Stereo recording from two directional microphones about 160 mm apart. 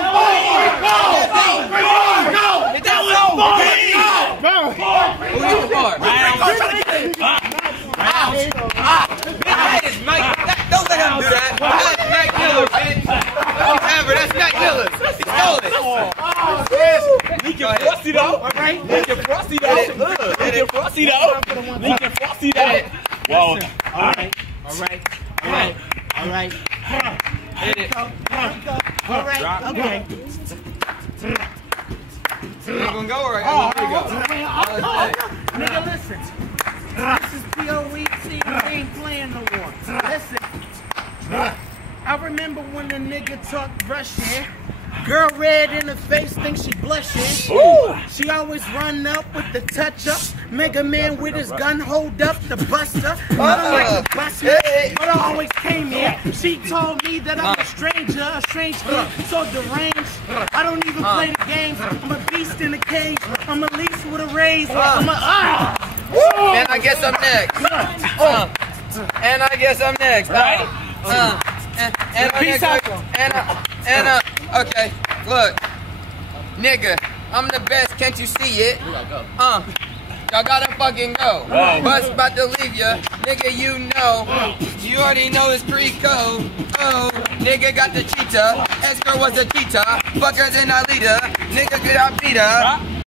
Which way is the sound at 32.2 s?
5° right (ahead or behind).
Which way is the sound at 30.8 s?
10° right (ahead or behind).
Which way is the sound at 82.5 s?
30° right (ahead or behind).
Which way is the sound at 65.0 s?
Centre (ahead or behind).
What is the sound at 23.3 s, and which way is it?
Speech, 60° right (ahead or behind).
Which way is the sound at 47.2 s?
30° right (ahead or behind).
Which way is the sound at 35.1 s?
15° right (ahead or behind).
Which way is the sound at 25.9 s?
25° right (ahead or behind).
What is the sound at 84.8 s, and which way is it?
Speech, 40° right (ahead or behind).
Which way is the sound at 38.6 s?
20° right (ahead or behind).